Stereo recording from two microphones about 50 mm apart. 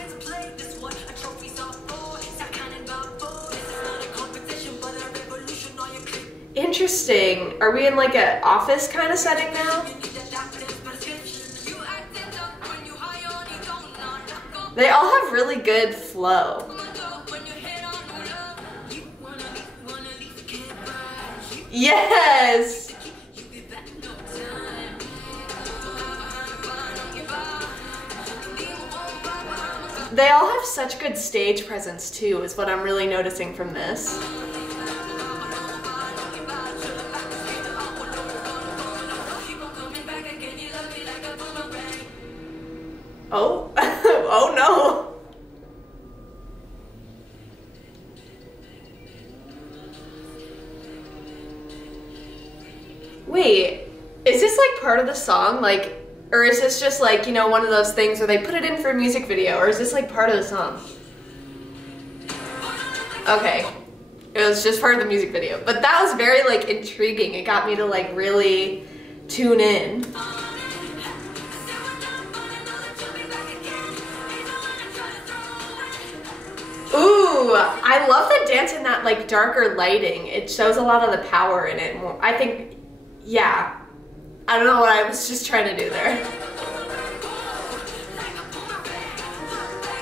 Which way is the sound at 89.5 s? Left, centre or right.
Centre.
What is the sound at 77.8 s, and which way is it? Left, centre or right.
A woman's voice, centre.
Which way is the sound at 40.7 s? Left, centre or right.
Centre.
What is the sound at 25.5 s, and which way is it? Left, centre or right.
Music, centre.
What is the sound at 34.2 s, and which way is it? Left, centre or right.
Music, left.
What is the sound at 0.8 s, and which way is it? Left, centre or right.
Music, left.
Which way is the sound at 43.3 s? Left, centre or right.
Centre.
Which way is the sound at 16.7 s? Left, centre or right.
Left.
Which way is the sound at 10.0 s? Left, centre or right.
Left.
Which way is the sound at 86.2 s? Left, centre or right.
Centre.